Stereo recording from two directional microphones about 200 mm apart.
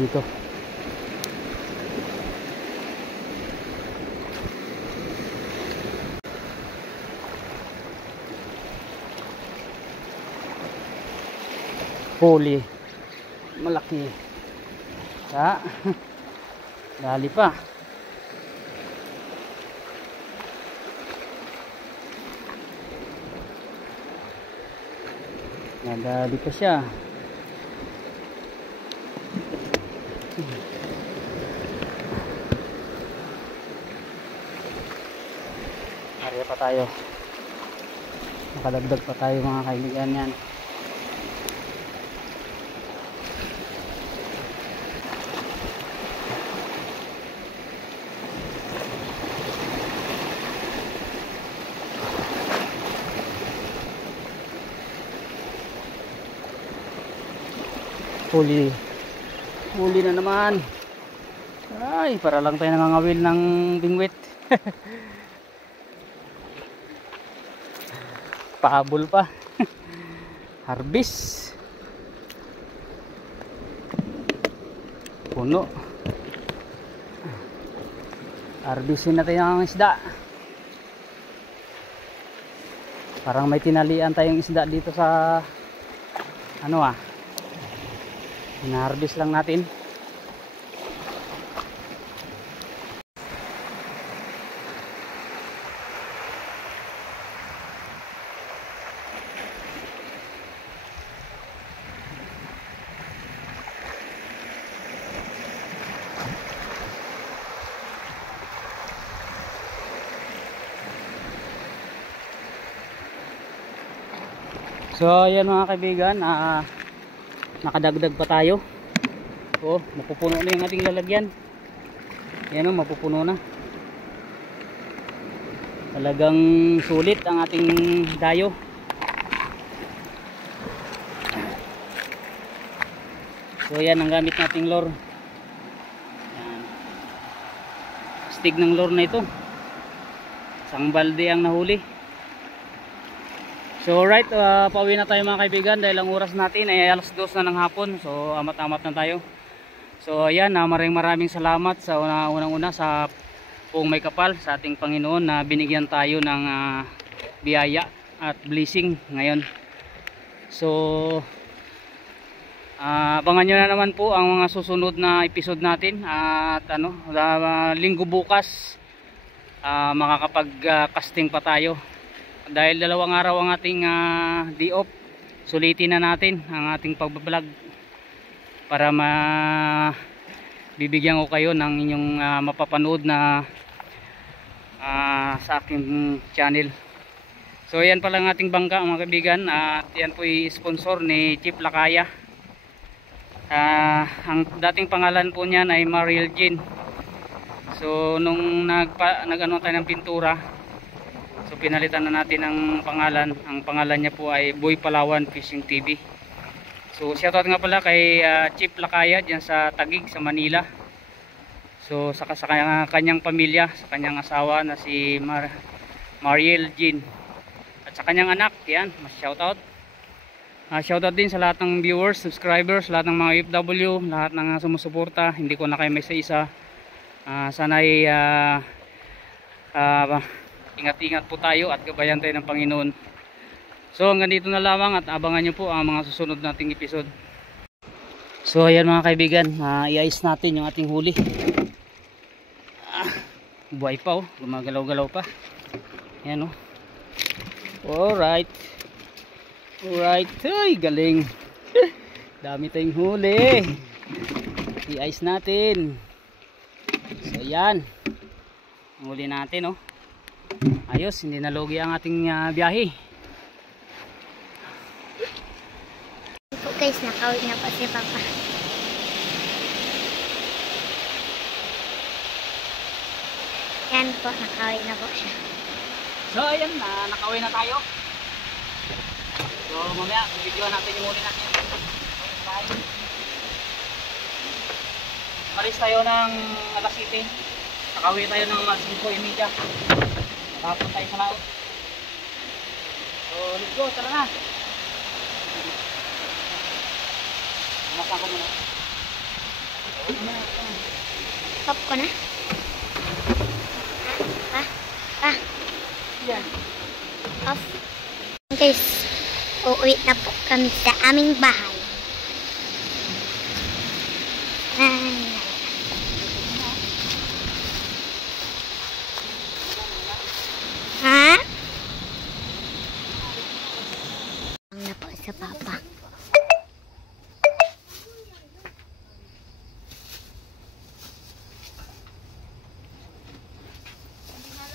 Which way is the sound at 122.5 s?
15° right (ahead or behind).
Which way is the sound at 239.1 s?
5° right (ahead or behind).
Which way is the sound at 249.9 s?
10° right (ahead or behind).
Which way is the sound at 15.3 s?
5° left (ahead or behind).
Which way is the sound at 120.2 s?
Centre (ahead or behind).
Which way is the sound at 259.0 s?
Centre (ahead or behind).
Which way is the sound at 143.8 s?
10° right (ahead or behind).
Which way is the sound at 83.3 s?
10° left (ahead or behind).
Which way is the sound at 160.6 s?
5° left (ahead or behind).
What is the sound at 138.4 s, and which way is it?
Speech, centre (ahead or behind).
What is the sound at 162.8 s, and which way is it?
Speech, 5° right (ahead or behind).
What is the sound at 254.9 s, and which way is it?
Speech, 15° right (ahead or behind).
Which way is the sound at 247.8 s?
5° right (ahead or behind).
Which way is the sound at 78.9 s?
10° right (ahead or behind).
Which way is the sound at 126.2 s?
Centre (ahead or behind).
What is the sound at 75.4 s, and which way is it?
Speech, centre (ahead or behind).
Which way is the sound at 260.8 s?
15° right (ahead or behind).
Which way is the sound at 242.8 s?
15° right (ahead or behind).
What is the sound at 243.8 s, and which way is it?
Speech, 5° right (ahead or behind).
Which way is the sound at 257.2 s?
20° right (ahead or behind).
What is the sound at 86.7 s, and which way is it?
Speech, centre (ahead or behind).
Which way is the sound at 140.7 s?
Centre (ahead or behind).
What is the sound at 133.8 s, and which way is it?
Speech, 5° right (ahead or behind).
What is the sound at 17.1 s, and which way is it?
Speech, centre (ahead or behind).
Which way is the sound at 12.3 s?
Centre (ahead or behind).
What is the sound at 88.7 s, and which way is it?
Speech, 5° right (ahead or behind).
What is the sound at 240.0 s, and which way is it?
Speech, 25° right (ahead or behind).